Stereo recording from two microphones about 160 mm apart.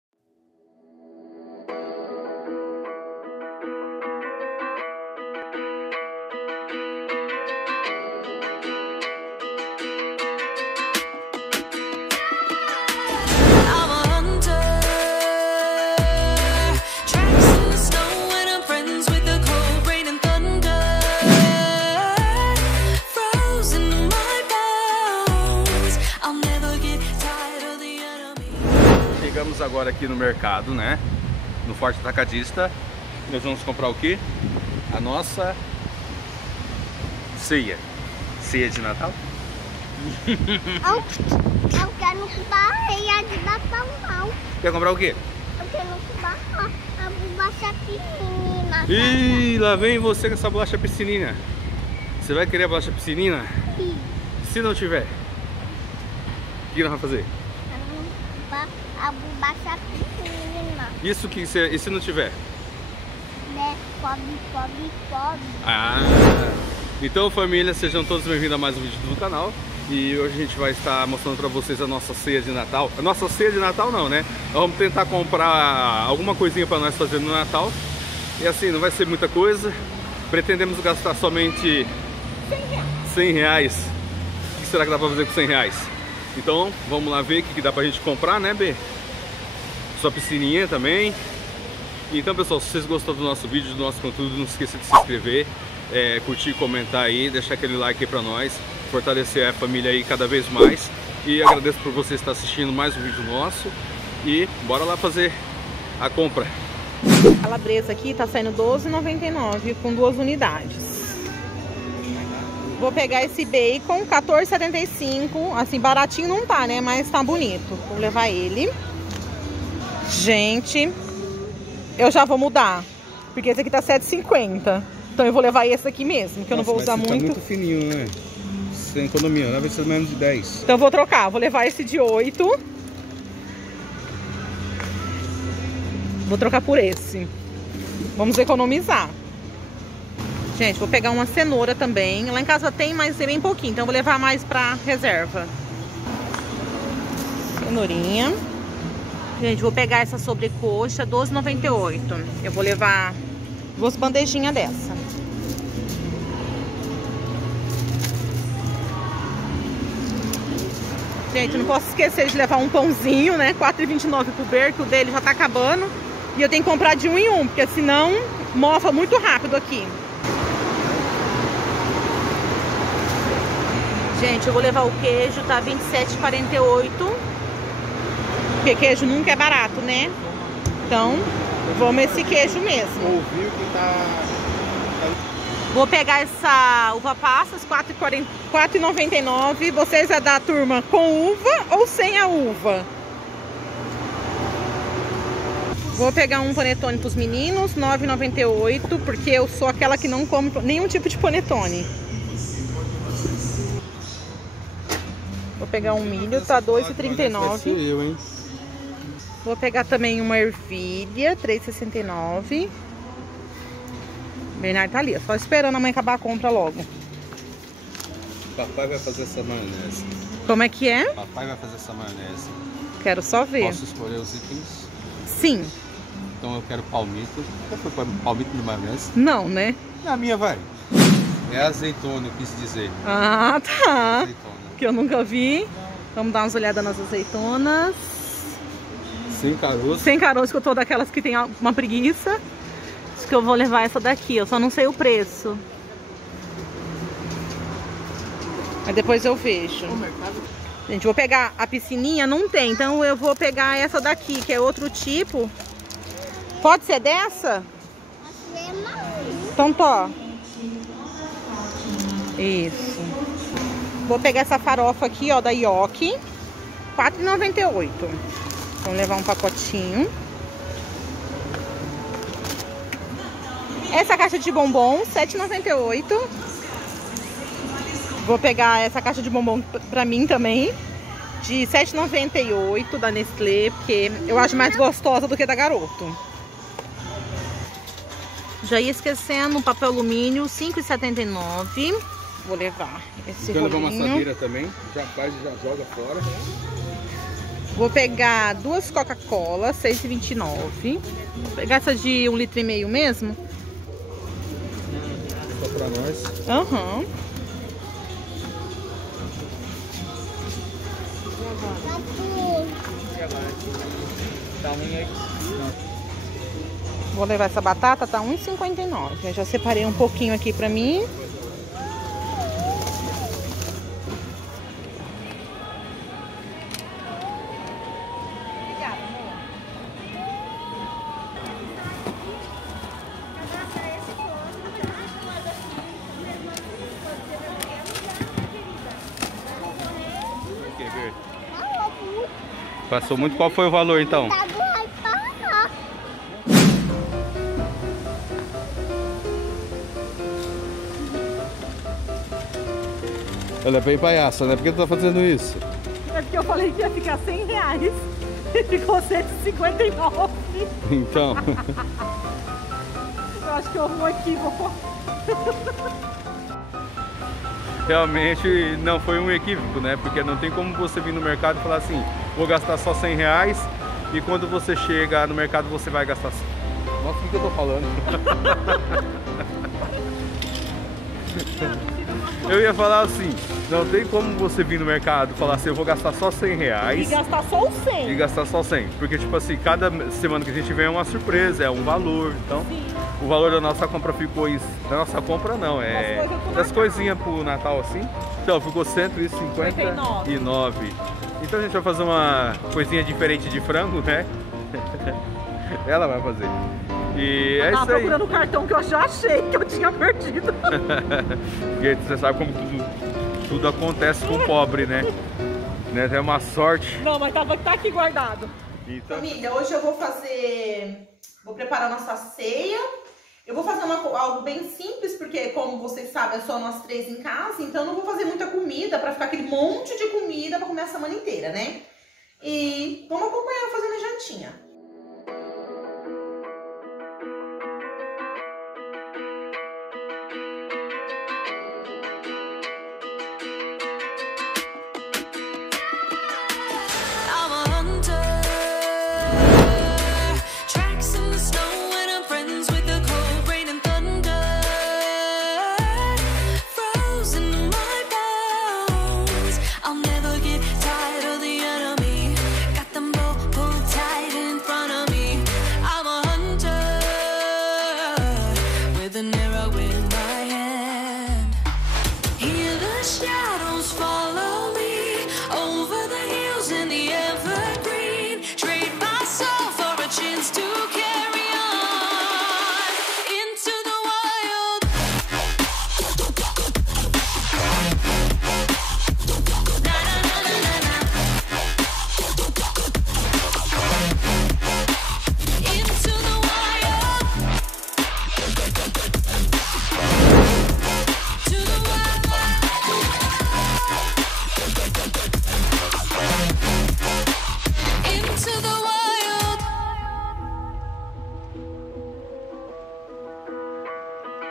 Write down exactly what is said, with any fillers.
Chegamos agora aqui no mercado, né? No Forte Atacadista. Nós vamos comprar o quê? A nossa ceia. Ceia de Natal? Eu, eu quero comprar a ceia de Natal, não. Quer comprar o quê? Eu quero comprar a, a bolacha piscina. Ih, lá vem você com essa bolacha piscinina. Você vai querer a bolacha piscinina? Sim. Se não tiver, o que nós vamos fazer? A bolacha piscina. Isso que se, e se não tiver? Né? Pobre, pobre, pobre. Ah! Então, família, sejam todos bem-vindos a mais um vídeo do canal. E hoje a gente vai estar mostrando para vocês a nossa ceia de Natal. A nossa ceia de Natal não, né? Nós vamos tentar comprar alguma coisinha para nós fazer no Natal. E assim, não vai ser muita coisa. Pretendemos gastar somente cem reais. O que será que dá para fazer com cem reais? Então, vamos lá ver o que, que dá pra gente comprar, né, B? Sua piscininha também. Então, pessoal, se vocês gostaram do nosso vídeo, do nosso conteúdo, não esqueça de se inscrever, é, curtir, comentar aí, deixar aquele like aí pra nós, fortalecer a família aí cada vez mais. E agradeço por você estar assistindo mais um vídeo nosso. E bora lá fazer a compra. A calabresa aqui tá saindo doze reais e noventa e nove centavos com duas unidades. Vou pegar esse bacon, quatorze reais e setenta e cinco centavos, assim, baratinho não tá, né, mas tá bonito. Vou levar ele. Gente, eu já vou mudar, porque esse aqui tá sete reais e cinquenta centavos. Então eu vou levar esse aqui mesmo, que Nossa, eu não vou usar muito. Tá muito fininho, né? Sem economia, leva esse menos de dez. Então eu vou trocar, vou levar esse de oito. Vou trocar por esse. Vamos economizar. Gente, vou pegar uma cenoura também. Lá em casa tem, mas tem bem pouquinho. Então eu vou levar mais pra reserva. Cenourinha. Gente, vou pegar essa sobrecoxa, doze reais e noventa e oito centavos. Eu vou levar duas bandejinhas dessa. Gente, não posso esquecer de levar um pãozinho, né? quatro reais e vinte e nove centavos pro Ber, que o dele já tá acabando. E eu tenho que comprar de um em um, porque senão mofa muito rápido aqui. Gente, eu vou levar o queijo, tá vinte e sete reais e quarenta e oito centavos. Porque queijo nunca é barato, né? Então, vamos esse queijo mesmo. Ouviu que tá... Vou pegar essa uva passas, quatro reais e noventa e nove centavos. Vocês é da turma com uva ou sem a uva? Vou pegar um panetone pros meninos, nove reais e noventa e oito centavos, porque eu sou aquela que não come nenhum tipo de panetone. Vou pegar um milho, tá dois reais e trinta e nove centavos. Vou pegar também uma ervilha, três reais e sessenta e nove centavos. Bernardo tá ali, só esperando a mãe acabar a compra logo. Papai vai fazer essa maionese. Como é que é? Papai vai fazer essa maionese. Quero só ver. Posso escolher os itens? Sim. Então eu quero palmito. Já foi palmito de maionese? Não, né? Na minha vai. É azeitona, eu quis dizer. Ah, tá. É que eu nunca vi. Vamos dar umas olhadas nas azeitonas. Sem caroço. Sem caroço, que eu tô daquelas que tem uma preguiça. Acho que eu vou levar essa daqui, eu só não sei o preço. Mas depois eu vejo. Gente, vou pegar a piscininha, não tem, então eu vou pegar essa daqui, que é outro tipo. Pode ser dessa? Então tá. Isso. Vou pegar essa farofa aqui, ó, da Yoki. quatro reais e noventa e oito centavos. Vamos levar um pacotinho. Essa caixa de bombom, sete reais e noventa e oito centavos. Vou pegar essa caixa de bombom pra mim também, de sete reais e noventa e oito centavos, da Nestlé, porque eu acho mais gostosa do que da Garoto. Já ia esquecendo o papel alumínio, cinco reais e setenta e nove centavos. Vou levar esse rolinho. Vou levar uma assadeira também, já faz e já joga fora. Vou pegar duas Coca-Cola, seis reais e vinte e nove centavos. Vou pegar essa de um litro e meio mesmo. Só pra nós. Aham. Uhum. Vou levar essa batata, tá um real e cinquenta e nove centavos. Eu já separei um pouquinho aqui pra mim. Passou muito. Qual foi o valor então? Olha, bem palhaça, né? Por que tu tá fazendo isso? É porque eu falei que ia ficar cem reais e ficou cento e cinquenta e nove. Então. Eu acho que eu vou aqui, vou... Realmente não foi um equívoco, né? Porque não tem como você vir no mercado e falar assim, vou gastar só cem reais e quando você chega no mercado você vai gastar... Nossa, o que eu tô falando? Eu ia falar assim, não tem como você vir no mercado e falar assim, eu vou gastar só cem reais. E gastar só o cem. E gastar só cem. Porque tipo assim, cada semana que a gente vem é uma surpresa, é um valor. Então, sim, o valor da nossa compra ficou isso. Da nossa compra não, é das coisinhas pro Natal assim. Então, ficou cento e cinquenta e nove. Então a gente vai fazer uma coisinha diferente de frango, né? Ela vai fazer. E é isso aí. Procurando o cartão que eu já achei que eu tinha perdido. Porque você sabe como tudo, tudo acontece com o pobre, né? né? É uma sorte. Não, mas tá, tá aqui guardado. Então... Família, hoje eu vou fazer... Vou preparar nossa ceia. Eu vou fazer uma, algo bem simples, porque como vocês sabem, é só nós três em casa. Então eu não vou fazer muita comida pra ficar aquele monte de comida pra comer a semana inteira, né? E vamos acompanhar fazendo a jantinha.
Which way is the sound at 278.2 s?
5° left (ahead or behind).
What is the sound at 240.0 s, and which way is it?
Speech, 5° left (ahead or behind).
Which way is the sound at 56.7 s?
5° right (ahead or behind).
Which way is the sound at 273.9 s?
Centre (ahead or behind).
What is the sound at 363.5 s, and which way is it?
Speech, 20° left (ahead or behind).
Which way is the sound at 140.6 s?
Centre (ahead or behind).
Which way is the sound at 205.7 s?
5° left (ahead or behind).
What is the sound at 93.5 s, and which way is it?
Speech, 5° right (ahead or behind).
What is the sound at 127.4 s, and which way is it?
Speech, 60° left (ahead or behind).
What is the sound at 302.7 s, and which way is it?
Speech, 5° right (ahead or behind).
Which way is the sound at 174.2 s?
Centre (ahead or behind).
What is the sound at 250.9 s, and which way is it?
Speech, centre (ahead or behind).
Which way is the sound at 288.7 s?
Centre (ahead or behind).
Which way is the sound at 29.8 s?
Centre (ahead or behind).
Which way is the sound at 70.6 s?
10° right (ahead or behind).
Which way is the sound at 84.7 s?
5° right (ahead or behind).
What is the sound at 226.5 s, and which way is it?
Speech, 5° right (ahead or behind).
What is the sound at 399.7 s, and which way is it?
Speech, 35° right (ahead or behind).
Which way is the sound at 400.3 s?
5° right (ahead or behind).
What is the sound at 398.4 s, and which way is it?
Speech, 5° right (ahead or behind).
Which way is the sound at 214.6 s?
5° left (ahead or behind).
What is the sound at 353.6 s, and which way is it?
Speech, 35° left (ahead or behind).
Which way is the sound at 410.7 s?
Centre (ahead or behind).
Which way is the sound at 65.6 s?
Centre (ahead or behind).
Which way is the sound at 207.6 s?
30° left (ahead or behind).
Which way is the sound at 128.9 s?
80° left.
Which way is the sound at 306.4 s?
10° left (ahead or behind).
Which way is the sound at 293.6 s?
75° right (ahead or behind).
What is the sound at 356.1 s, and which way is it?
Speech, 15° left (ahead or behind).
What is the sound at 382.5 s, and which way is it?
Speech, 5° right (ahead or behind).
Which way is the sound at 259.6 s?
10° left (ahead or behind).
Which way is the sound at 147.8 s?
5° left (ahead or behind).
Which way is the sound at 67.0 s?
Centre (ahead or behind).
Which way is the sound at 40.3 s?
10° right (ahead or behind).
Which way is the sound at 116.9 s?
5° left (ahead or behind).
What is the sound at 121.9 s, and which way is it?
A woman's voice, 5° left (ahead or behind).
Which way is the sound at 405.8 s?
10° right (ahead or behind).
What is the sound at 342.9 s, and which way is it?
Speech, 5° right (ahead or behind).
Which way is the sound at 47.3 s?
20° right (ahead or behind).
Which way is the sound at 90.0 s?
5° right (ahead or behind).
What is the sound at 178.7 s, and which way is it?
Speech, centre (ahead or behind).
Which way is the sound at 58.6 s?
25° right (ahead or behind).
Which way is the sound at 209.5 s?
Centre (ahead or behind).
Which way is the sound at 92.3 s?
5° right (ahead or behind).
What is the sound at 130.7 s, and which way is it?
A woman's voice, 10° left (ahead or behind).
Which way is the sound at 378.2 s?
40° right (ahead or behind).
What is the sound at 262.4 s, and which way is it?
Speech, 10° left (ahead or behind).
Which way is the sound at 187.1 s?
Centre (ahead or behind).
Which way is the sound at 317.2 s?
Centre (ahead or behind).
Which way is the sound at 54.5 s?
5° right (ahead or behind).